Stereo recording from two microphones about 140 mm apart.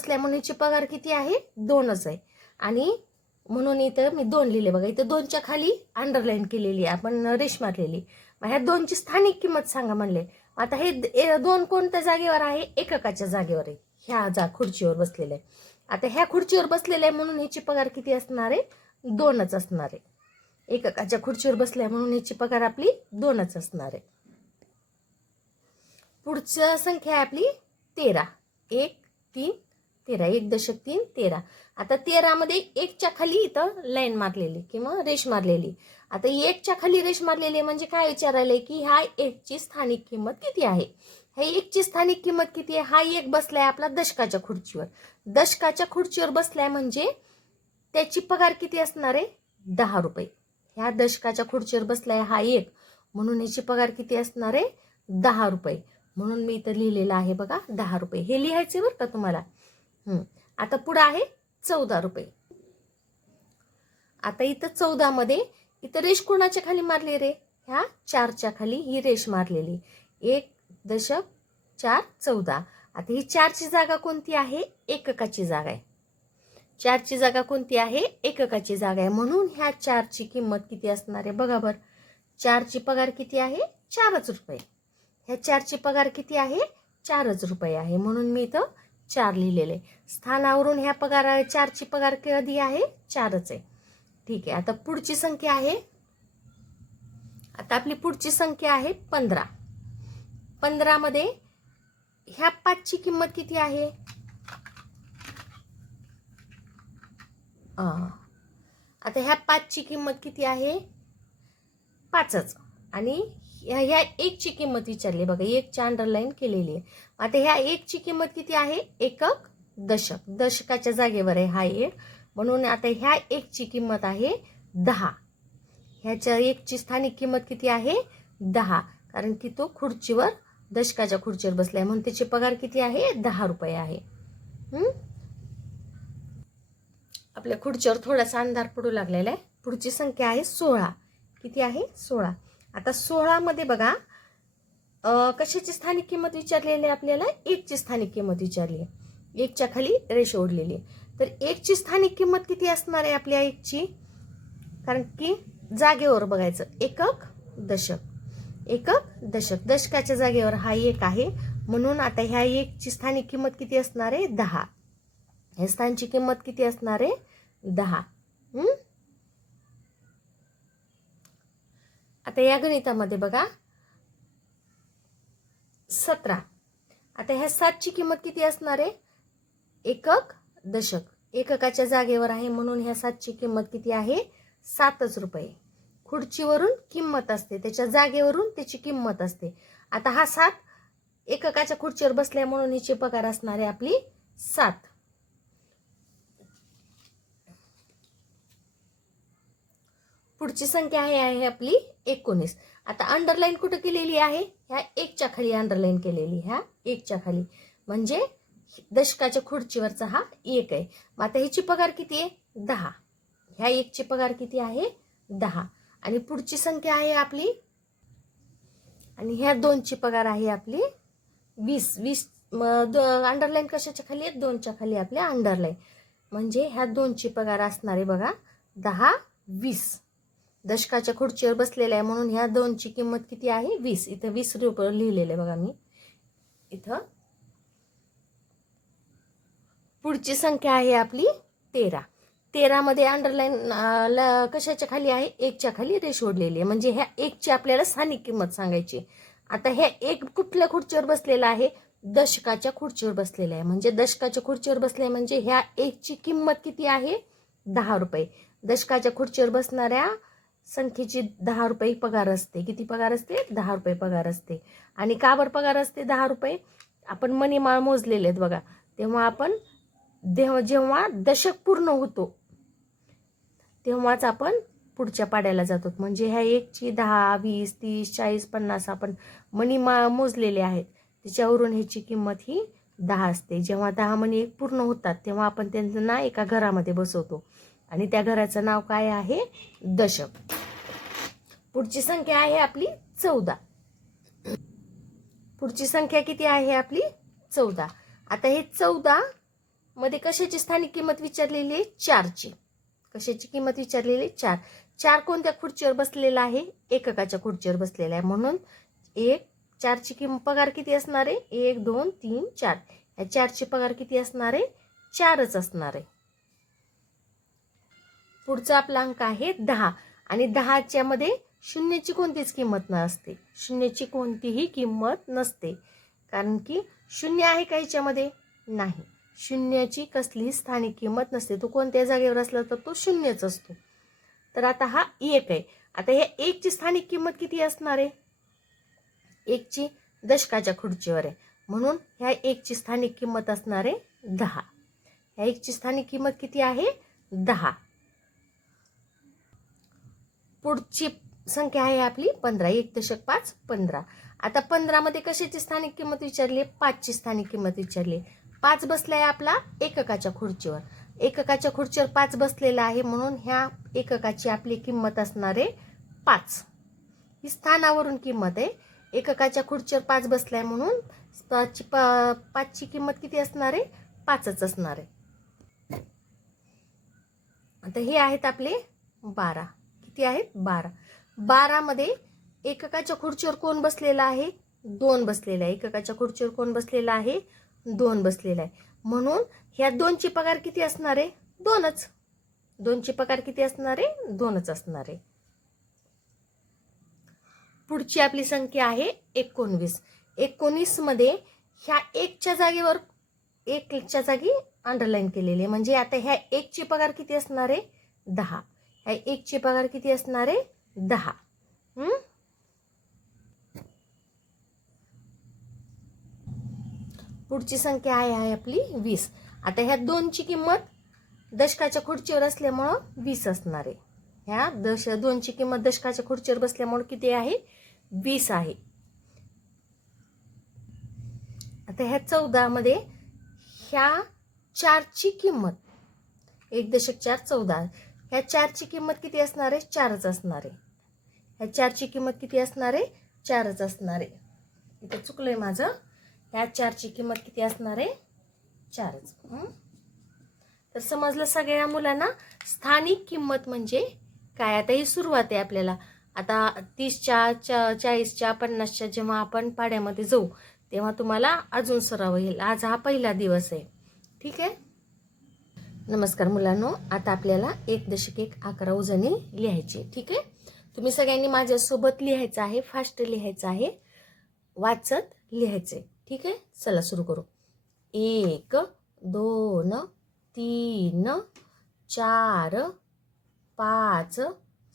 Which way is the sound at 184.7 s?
25° left (ahead or behind).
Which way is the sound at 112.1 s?
20° left (ahead or behind).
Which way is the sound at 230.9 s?
25° left (ahead or behind).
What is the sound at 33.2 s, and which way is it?
A woman's voice, 20° left (ahead or behind).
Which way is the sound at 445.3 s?
15° left (ahead or behind).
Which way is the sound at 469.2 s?
20° left (ahead or behind).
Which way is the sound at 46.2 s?
30° left (ahead or behind).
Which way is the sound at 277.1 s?
15° left (ahead or behind).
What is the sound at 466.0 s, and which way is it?
A woman's voice, 30° left (ahead or behind).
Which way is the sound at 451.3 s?
15° left (ahead or behind).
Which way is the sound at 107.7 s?
35° left (ahead or behind).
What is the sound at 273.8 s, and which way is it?
A woman's voice, 15° left (ahead or behind).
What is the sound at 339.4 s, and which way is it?
A woman's voice, 20° left (ahead or behind).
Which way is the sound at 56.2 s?
40° left (ahead or behind).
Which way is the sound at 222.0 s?
35° left (ahead or behind).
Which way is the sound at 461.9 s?
15° left (ahead or behind).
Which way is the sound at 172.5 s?
30° left (ahead or behind).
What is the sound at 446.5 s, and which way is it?
Speech, 40° left (ahead or behind).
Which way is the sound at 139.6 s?
25° left (ahead or behind).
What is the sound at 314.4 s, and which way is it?
A woman's voice, 20° left (ahead or behind).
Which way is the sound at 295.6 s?
25° left (ahead or behind).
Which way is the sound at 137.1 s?
Centre (ahead or behind).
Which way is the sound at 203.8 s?
15° left (ahead or behind).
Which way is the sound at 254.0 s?
25° left (ahead or behind).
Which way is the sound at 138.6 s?
5° right (ahead or behind).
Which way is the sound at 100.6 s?
30° left (ahead or behind).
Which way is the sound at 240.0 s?
5° left (ahead or behind).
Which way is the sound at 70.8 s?
25° left (ahead or behind).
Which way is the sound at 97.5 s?
5° left (ahead or behind).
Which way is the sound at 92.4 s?
20° left (ahead or behind).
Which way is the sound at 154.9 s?
15° left (ahead or behind).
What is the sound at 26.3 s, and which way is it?
A woman's voice, 30° left (ahead or behind).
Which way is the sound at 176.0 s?
30° left (ahead or behind).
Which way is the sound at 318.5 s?
30° left (ahead or behind).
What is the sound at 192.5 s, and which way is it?
Speech, 35° left (ahead or behind).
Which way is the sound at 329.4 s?
25° left (ahead or behind).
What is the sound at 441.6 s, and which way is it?
A woman's voice, 15° left (ahead or behind).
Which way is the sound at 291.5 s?
35° left (ahead or behind).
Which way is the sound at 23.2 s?
25° left (ahead or behind).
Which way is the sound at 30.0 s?
25° left (ahead or behind).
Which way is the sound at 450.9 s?
35° left (ahead or behind).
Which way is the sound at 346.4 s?
20° left (ahead or behind).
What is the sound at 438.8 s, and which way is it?
A woman's voice, 25° left (ahead or behind).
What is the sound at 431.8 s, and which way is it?
A woman's voice, 20° left (ahead or behind).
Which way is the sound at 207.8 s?
30° left (ahead or behind).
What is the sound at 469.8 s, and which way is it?
A woman's voice, 20° left (ahead or behind).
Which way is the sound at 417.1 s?
25° left (ahead or behind).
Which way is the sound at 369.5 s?
25° left (ahead or behind).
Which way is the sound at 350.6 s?
25° left (ahead or behind).